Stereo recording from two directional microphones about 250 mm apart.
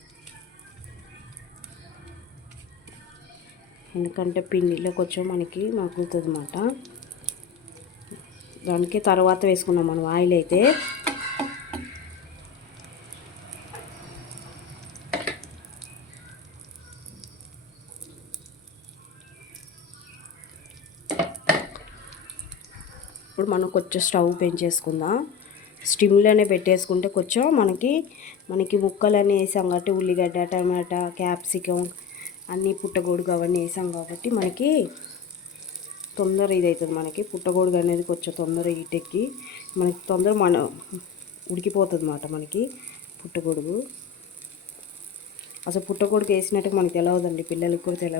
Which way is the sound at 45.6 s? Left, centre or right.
Left.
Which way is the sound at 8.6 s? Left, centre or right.
Left.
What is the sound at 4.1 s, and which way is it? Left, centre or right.
Speech, left.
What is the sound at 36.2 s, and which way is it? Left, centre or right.
Speech, left.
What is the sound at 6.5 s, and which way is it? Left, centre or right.
Speech, left.